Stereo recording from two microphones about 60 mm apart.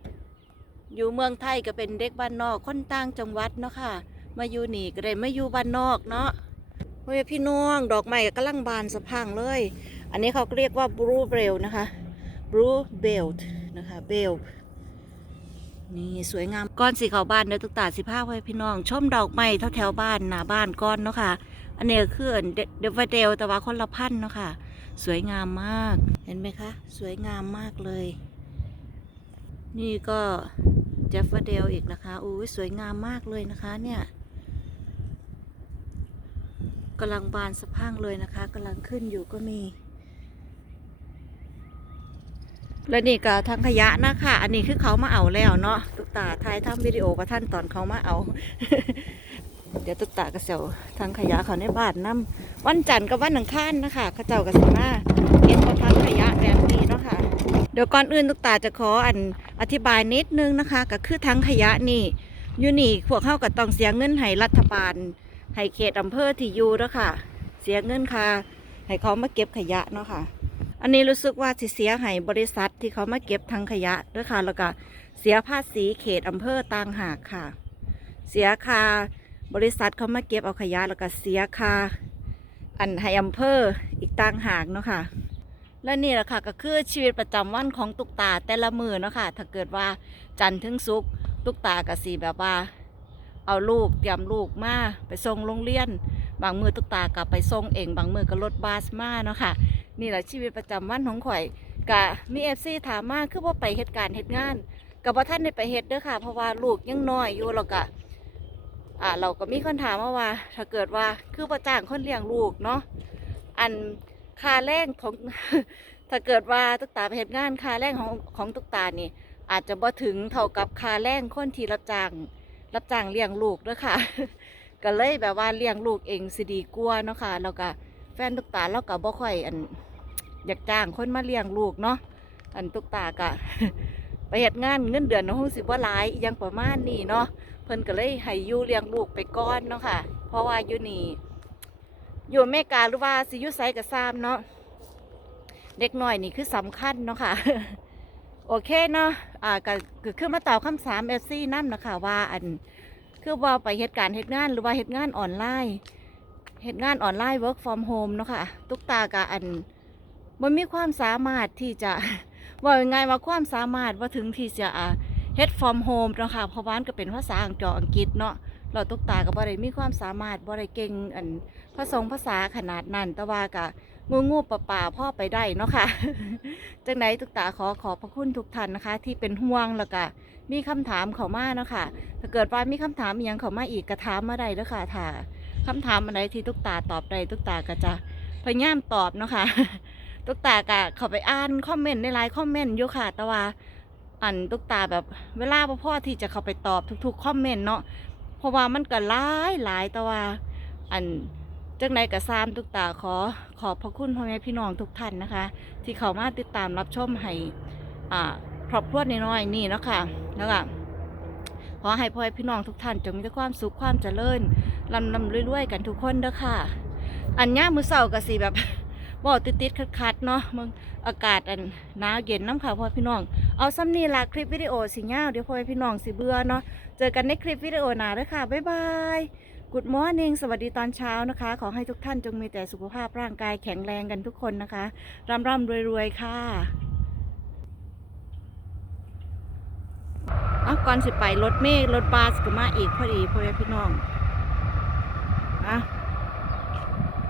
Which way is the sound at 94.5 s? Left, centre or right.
Left.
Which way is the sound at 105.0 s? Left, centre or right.
Left.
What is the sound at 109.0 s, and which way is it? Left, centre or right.
Speech, left.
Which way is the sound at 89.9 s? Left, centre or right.
Left.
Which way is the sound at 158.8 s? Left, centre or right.
Left.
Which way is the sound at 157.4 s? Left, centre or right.
Left.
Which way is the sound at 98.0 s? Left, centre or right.
Left.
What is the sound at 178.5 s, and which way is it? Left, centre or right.
Speech, left.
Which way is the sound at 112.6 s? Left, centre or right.
Left.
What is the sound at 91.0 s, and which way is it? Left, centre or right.
Speech, left.